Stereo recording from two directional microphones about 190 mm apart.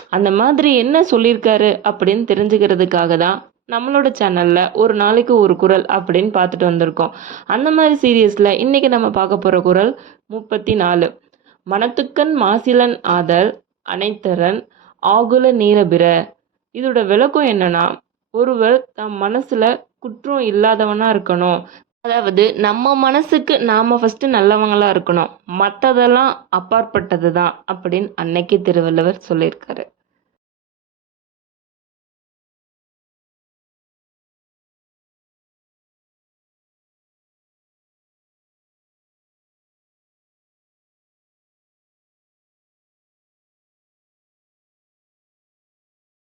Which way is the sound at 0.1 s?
45° right (ahead or behind).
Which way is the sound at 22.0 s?
55° right (ahead or behind).